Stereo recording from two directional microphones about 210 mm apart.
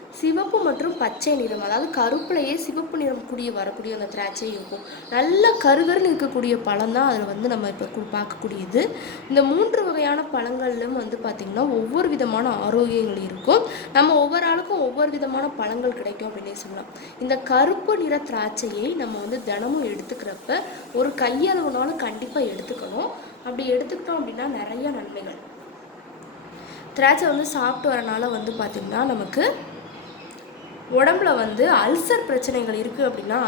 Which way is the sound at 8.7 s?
50° left (ahead or behind).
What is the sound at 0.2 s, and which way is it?
A woman's voice, 50° left (ahead or behind).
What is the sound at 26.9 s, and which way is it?
A woman's voice, 50° left (ahead or behind).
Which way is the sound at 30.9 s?
50° left (ahead or behind).